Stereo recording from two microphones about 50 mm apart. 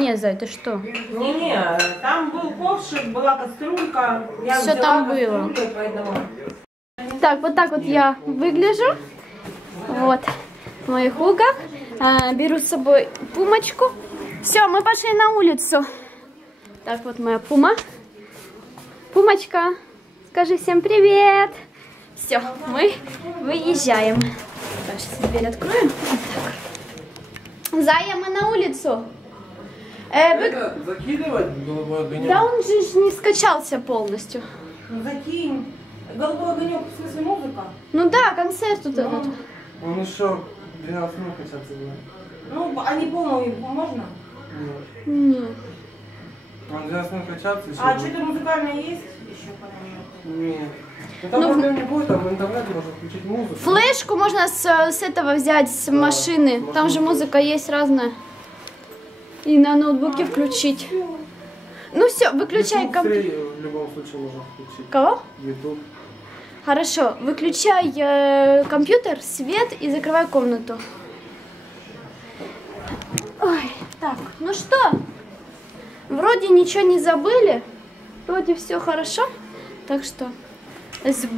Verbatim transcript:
Не, за это что? Не-не, там был ковшик, была кастрюлька. Я все там было. Поэтому... Так, вот так вот я выгляжу. Вот, в моих луках. А, беру с собой пумочку. Все, мы пошли на улицу. Так, вот моя пума. Пумочка, скажи всем привет. Все, мы выезжаем. Так, сейчас дверь откроем. Вот так. Зая, мы на улицу. Э, вы... Это закидывать голубой огонек? Да он же не скачался полностью. Ну закинь. Голубой огонек, в смысле музыка? Ну да, концерт тут этот. Он еще двенадцать минут качаться было. Ну, а не полную можно? Нет. Нет. Он двенадцать минут качаться еще. А что-то музыкальное есть еще по-моему? Нет. Ну там ну, проблем не будет, там в интернете можно включить музыку. Флешку можно с, с этого взять, с да, машины. С там же музыка есть разная. И на ноутбуке а, включить. Ну все, выключай компьютер. В любом случае можно включить. Кого? YouTube. Хорошо, выключай э, компьютер, свет и закрывай комнату. Ой, так, ну что? Вроде ничего не забыли. Вроде все хорошо. Так что...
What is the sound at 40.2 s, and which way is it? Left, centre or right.
Speech, left.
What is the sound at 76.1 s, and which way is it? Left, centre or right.
A woman's voice, centre.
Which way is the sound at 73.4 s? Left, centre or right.
Left.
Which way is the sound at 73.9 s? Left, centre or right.
Centre.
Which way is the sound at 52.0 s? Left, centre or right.
Left.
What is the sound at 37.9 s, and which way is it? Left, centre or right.
A woman's voice, centre.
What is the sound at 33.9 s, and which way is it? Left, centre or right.
A woman's voice, centre.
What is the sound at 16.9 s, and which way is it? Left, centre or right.
A woman's voice, left.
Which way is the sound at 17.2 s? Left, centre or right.
Centre.